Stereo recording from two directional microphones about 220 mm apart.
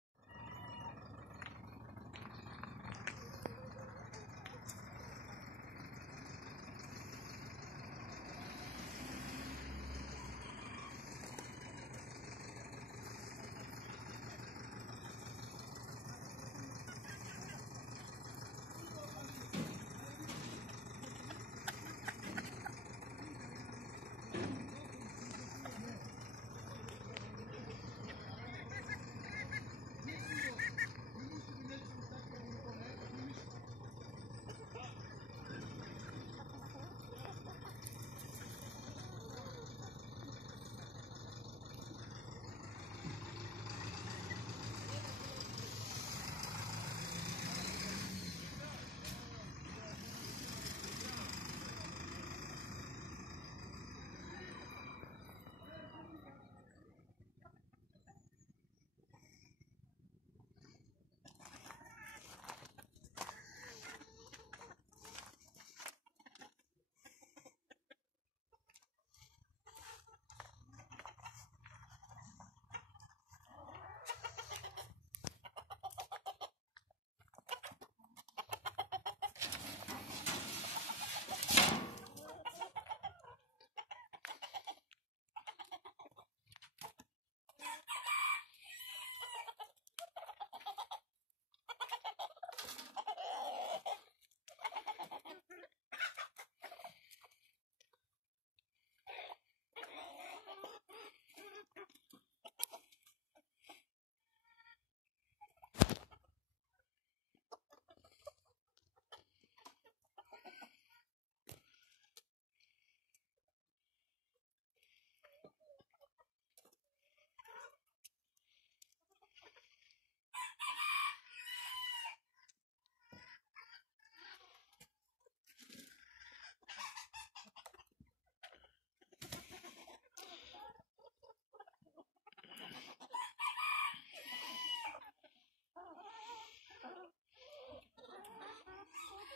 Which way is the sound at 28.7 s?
45° right (ahead or behind).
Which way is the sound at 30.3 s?
40° right (ahead or behind).